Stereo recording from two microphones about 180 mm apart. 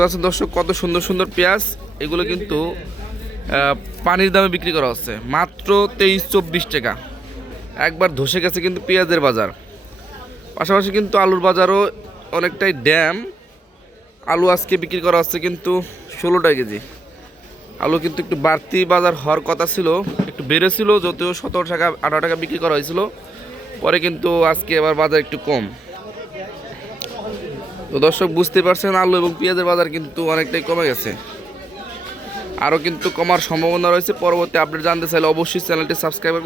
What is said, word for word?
আচ্ছা দর্শক, কত সুন্দর সুন্দর পেঁয়াজ, এগুলো কিন্তু পানির দামে বিক্রি করা হচ্ছে মাত্র তেইশ চব্বিশ টাকা। একবার ধসে গেছে কিন্তু পেঁয়াজের বাজার। পাশাপাশি কিন্তু আলুর বাজারও অনেকটাই ড্যাম। আলু আজকে বিক্রি করা হচ্ছে কিন্তু ষোলো টাকা কেজি। আলু কিন্তু একটু বাড়তি বাজার হওয়ার কথা ছিল, একটু বেড়েছিল, যদিও সতেরো টাকা আঠারো টাকা বিক্রি করা হয়েছিল, পরে কিন্তু আজকে আবার বাজার একটু কম। তো দর্শক বুঝতে পারছেন আলু এবং পেঁয়াজের বাজার কিন্তু অনেকটাই কমে গেছে, আরও কিন্তু কমার সম্ভাবনা রয়েছে। পরবর্তী আপডেট জানতে চাইলে অবশ্যই চ্যানেলটি সাবস্ক্রাইব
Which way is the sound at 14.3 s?
20° left (ahead or behind).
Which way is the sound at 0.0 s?
20° left (ahead or behind).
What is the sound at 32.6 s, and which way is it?
Speech, 5° left (ahead or behind).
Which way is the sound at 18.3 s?
15° left (ahead or behind).